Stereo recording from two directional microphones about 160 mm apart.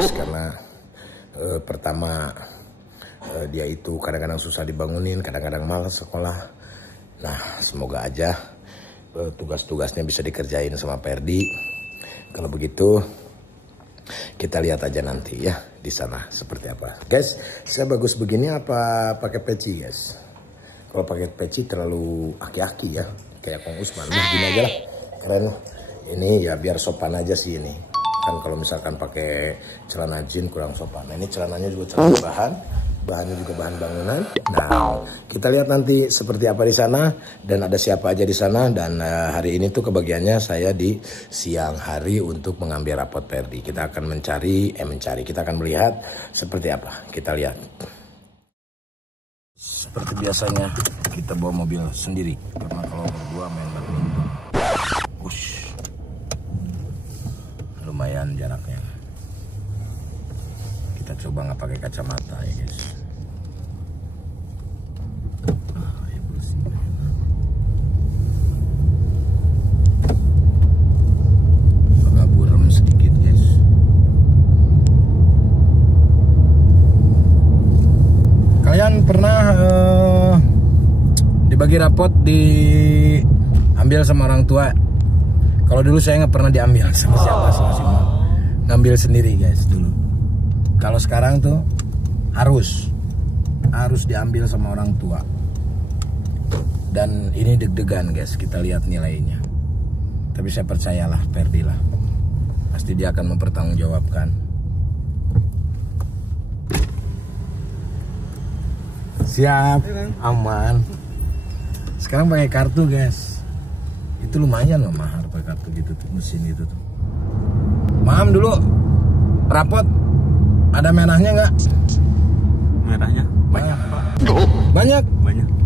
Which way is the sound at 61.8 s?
15° left (ahead or behind).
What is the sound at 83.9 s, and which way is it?
Speech, 30° left (ahead or behind).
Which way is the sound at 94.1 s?
15° left (ahead or behind).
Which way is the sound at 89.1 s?
15° right (ahead or behind).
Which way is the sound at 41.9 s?
Centre (ahead or behind).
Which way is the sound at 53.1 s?
Centre (ahead or behind).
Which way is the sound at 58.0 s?
10° right (ahead or behind).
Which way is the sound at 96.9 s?
10° right (ahead or behind).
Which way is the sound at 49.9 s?
15° right (ahead or behind).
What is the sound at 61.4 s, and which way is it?
Speech, 10° right (ahead or behind).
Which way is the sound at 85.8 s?
30° left (ahead or behind).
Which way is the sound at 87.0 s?
10° right (ahead or behind).